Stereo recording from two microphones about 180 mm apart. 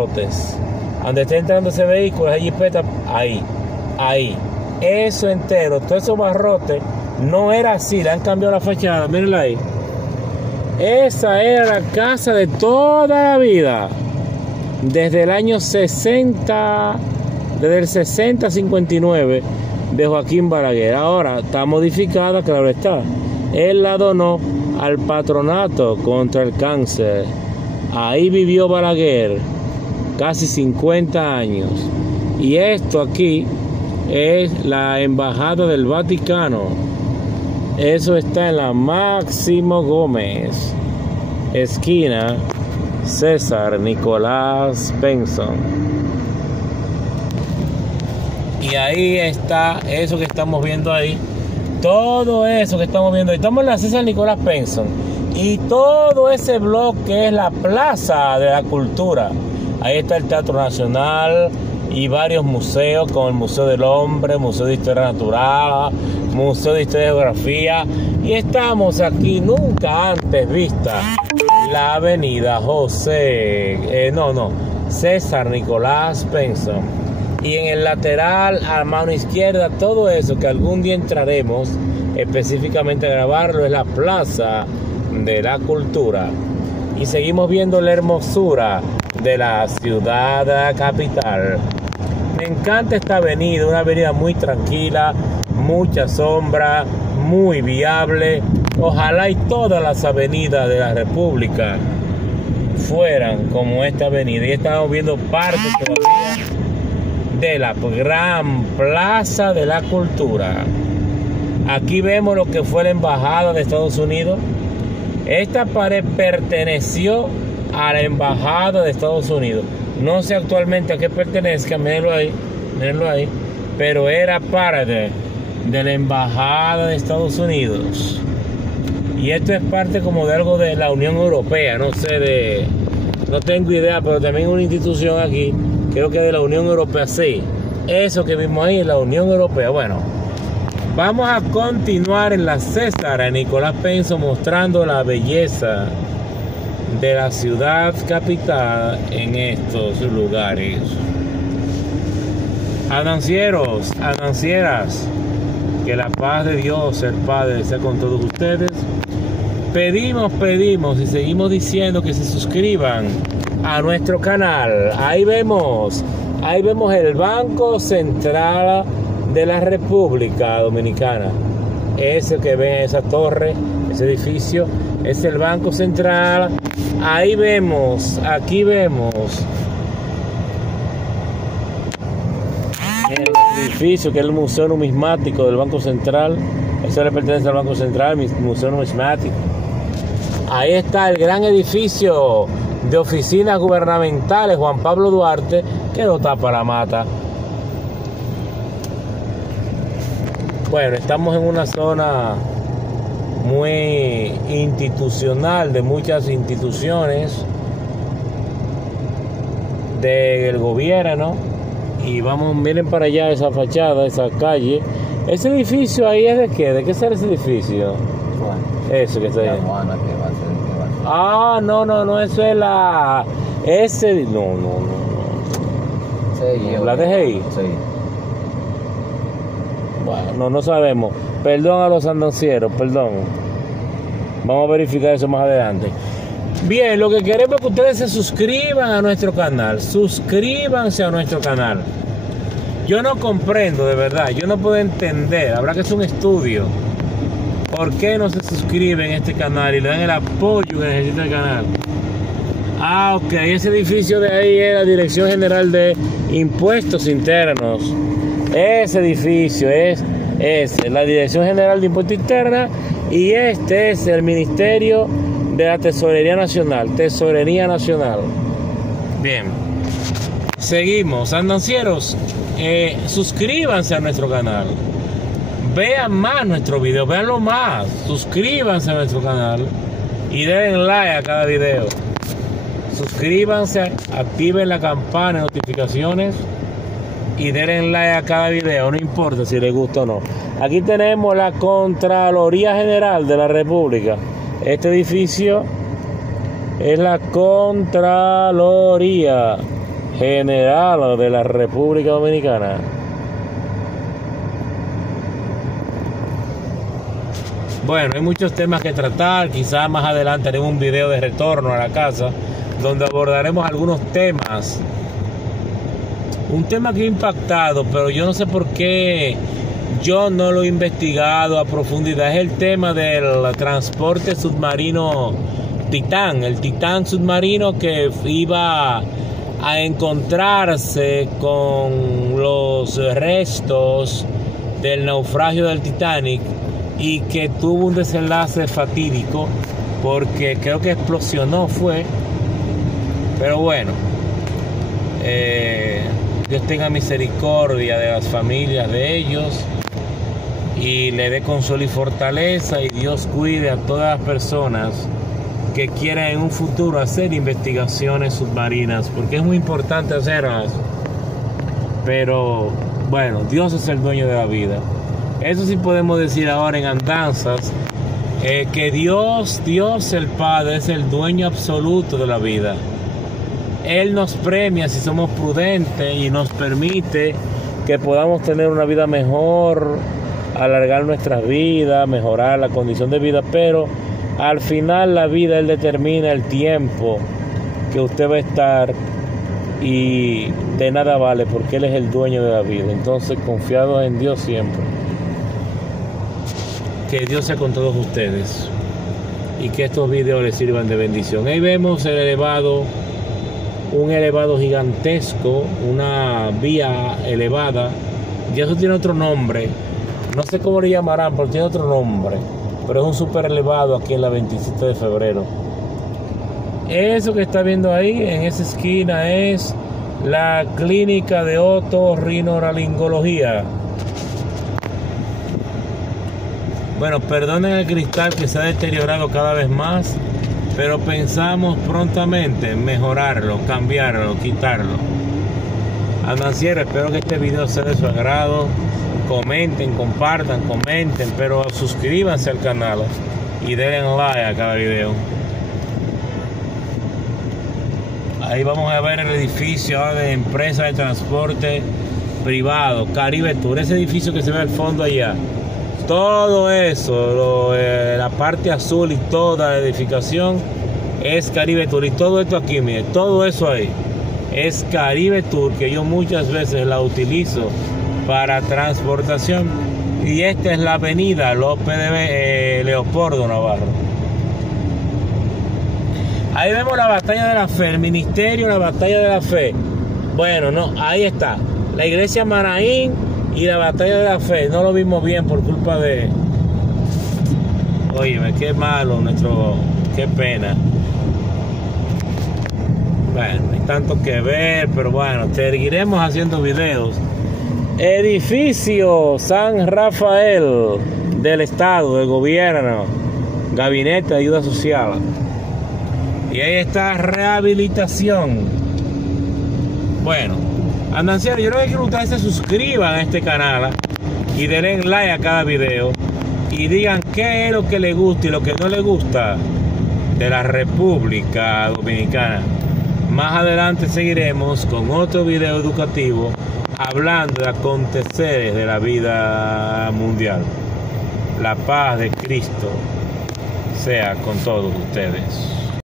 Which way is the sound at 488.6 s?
5° right (ahead or behind).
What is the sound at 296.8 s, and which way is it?
Speech, centre (ahead or behind).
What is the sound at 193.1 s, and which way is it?
Speech, 30° right (ahead or behind).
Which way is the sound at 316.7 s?
10° right (ahead or behind).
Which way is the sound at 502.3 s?
Centre (ahead or behind).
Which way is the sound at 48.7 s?
5° right (ahead or behind).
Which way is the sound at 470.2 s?
Centre (ahead or behind).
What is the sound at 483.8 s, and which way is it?
Speech, 30° left (ahead or behind).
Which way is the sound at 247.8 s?
10° left (ahead or behind).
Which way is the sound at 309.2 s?
5° right (ahead or behind).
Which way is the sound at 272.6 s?
5° right (ahead or behind).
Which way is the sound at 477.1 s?
25° left (ahead or behind).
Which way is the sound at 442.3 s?
Centre (ahead or behind).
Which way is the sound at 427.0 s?
5° right (ahead or behind).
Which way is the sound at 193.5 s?
5° right (ahead or behind).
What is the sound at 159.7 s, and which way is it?
Speech, 5° right (ahead or behind).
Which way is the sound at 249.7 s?
5° left (ahead or behind).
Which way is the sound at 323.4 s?
10° left (ahead or behind).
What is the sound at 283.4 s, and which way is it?
Speech, 15° left (ahead or behind).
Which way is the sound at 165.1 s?
20° left (ahead or behind).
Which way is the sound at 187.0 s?
10° left (ahead or behind).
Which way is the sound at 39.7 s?
5° right (ahead or behind).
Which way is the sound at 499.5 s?
10° left (ahead or behind).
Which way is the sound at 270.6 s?
Centre (ahead or behind).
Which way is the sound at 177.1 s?
5° left (ahead or behind).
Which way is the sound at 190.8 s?
Centre (ahead or behind).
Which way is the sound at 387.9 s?
Centre (ahead or behind).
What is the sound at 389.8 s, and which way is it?
Speech, centre (ahead or behind).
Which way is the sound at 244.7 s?
10° left (ahead or behind).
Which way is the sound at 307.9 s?
5° left (ahead or behind).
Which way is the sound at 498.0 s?
45° left (ahead or behind).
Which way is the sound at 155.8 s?
5° left (ahead or behind).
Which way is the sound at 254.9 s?
20° right (ahead or behind).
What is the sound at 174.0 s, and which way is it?
Speech, 25° left (ahead or behind).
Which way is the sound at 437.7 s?
Centre (ahead or behind).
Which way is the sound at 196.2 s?
45° right (ahead or behind).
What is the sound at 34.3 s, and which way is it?
Speech, 25° left (ahead or behind).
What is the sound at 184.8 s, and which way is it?
Speech, 5° left (ahead or behind).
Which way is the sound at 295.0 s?
Centre (ahead or behind).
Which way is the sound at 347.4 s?
15° left (ahead or behind).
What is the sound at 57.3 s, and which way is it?
Speech, 5° left (ahead or behind).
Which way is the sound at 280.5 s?
10° left (ahead or behind).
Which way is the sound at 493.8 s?
5° left (ahead or behind).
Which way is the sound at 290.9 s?
5° left (ahead or behind).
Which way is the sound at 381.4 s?
Centre (ahead or behind).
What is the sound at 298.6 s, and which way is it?
Speech, 5° right (ahead or behind).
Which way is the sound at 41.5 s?
5° right (ahead or behind).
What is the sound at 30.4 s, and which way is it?
Speech, 35° left (ahead or behind).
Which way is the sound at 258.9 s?
45° left (ahead or behind).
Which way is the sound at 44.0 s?
10° right (ahead or behind).